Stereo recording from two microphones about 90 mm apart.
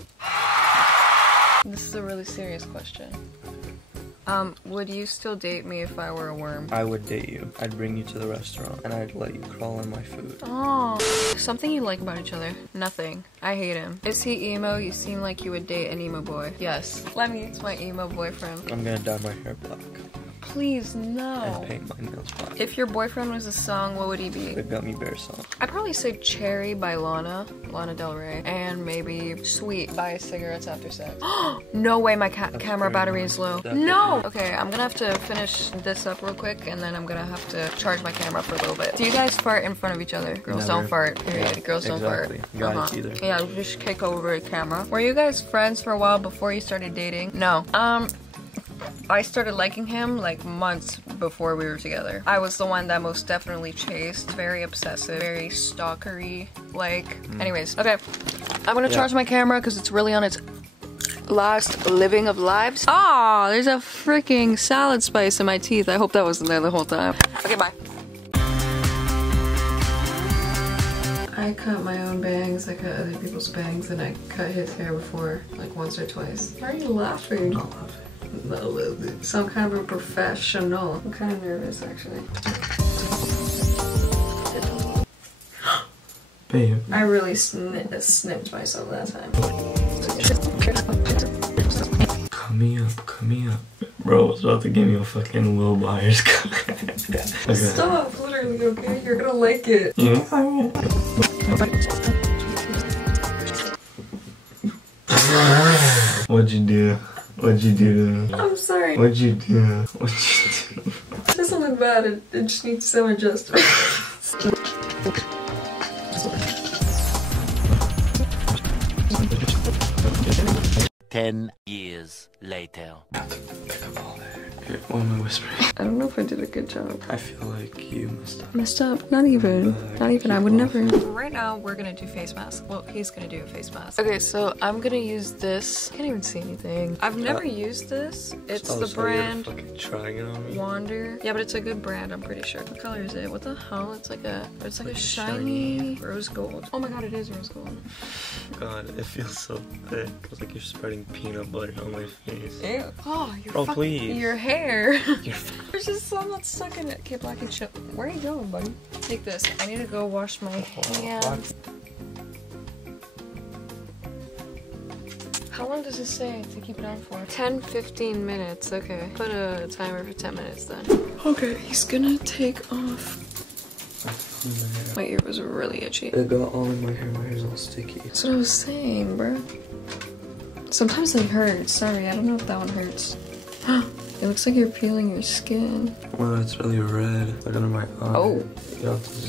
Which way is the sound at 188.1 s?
60° left (ahead or behind).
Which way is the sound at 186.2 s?
Centre (ahead or behind).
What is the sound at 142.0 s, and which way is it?
Speech, centre (ahead or behind).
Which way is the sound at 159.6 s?
5° left (ahead or behind).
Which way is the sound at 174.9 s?
Centre (ahead or behind).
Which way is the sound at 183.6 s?
45° left (ahead or behind).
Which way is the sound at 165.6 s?
10° left (ahead or behind).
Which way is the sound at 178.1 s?
30° left (ahead or behind).